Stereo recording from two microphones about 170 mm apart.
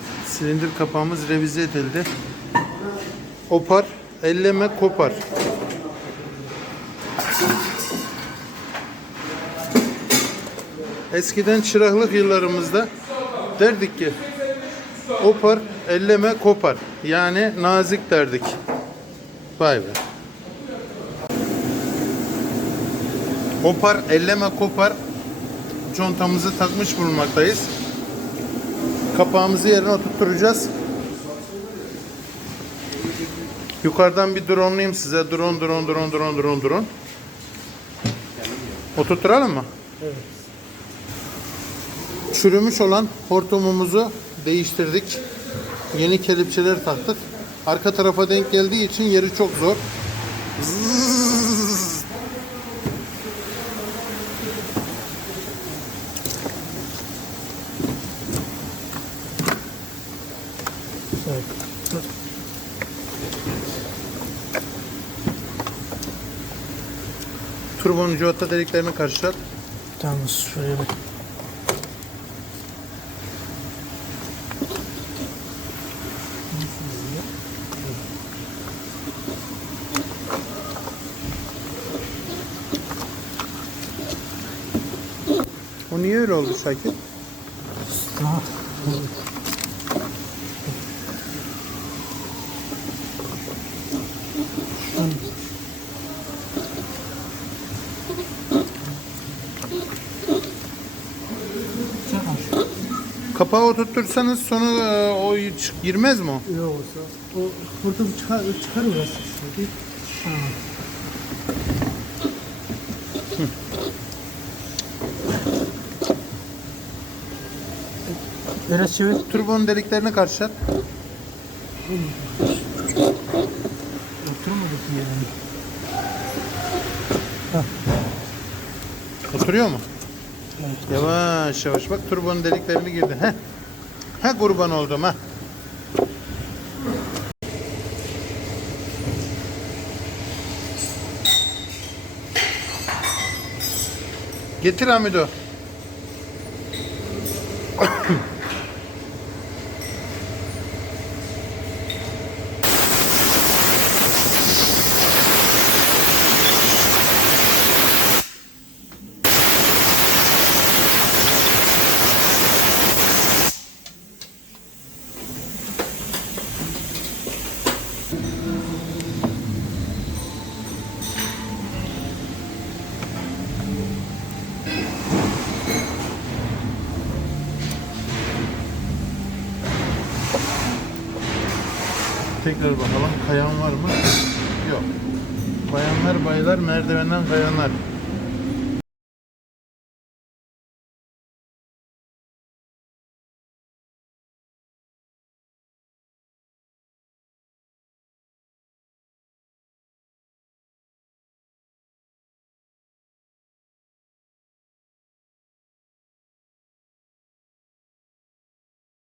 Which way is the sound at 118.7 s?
25° right (ahead or behind).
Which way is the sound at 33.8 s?
10° right (ahead or behind).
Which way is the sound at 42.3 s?
20° right (ahead or behind).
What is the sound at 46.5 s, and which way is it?
A man's voice, 25° right (ahead or behind).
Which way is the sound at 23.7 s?
Centre (ahead or behind).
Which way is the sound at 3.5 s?
5° right (ahead or behind).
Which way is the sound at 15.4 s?
Centre (ahead or behind).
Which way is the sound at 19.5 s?
Centre (ahead or behind).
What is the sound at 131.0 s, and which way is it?
A man's voice, 5° left (ahead or behind).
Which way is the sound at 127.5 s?
25° right (ahead or behind).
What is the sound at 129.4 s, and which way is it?
A man's voice, centre (ahead or behind).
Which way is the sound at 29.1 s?
30° right (ahead or behind).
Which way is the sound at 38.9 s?
5° right (ahead or behind).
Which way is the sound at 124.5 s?
60° right (ahead or behind).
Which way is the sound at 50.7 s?
5° right (ahead or behind).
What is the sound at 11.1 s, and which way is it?
A man's voice, 5° right (ahead or behind).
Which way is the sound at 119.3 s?
5° left (ahead or behind).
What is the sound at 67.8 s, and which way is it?
Speech, 10° right (ahead or behind).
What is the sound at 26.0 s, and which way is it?
Speech, centre (ahead or behind).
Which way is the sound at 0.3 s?
Centre (ahead or behind).